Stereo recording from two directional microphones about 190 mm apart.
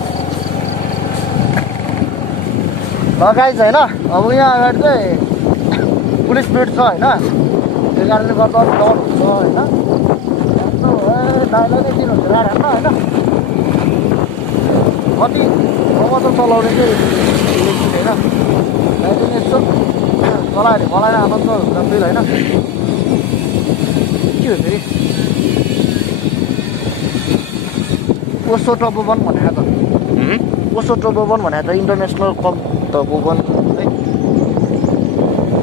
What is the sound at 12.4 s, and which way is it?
Speech, 20° left (ahead or behind).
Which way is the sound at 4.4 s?
5° left (ahead or behind).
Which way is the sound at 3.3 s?
25° left (ahead or behind).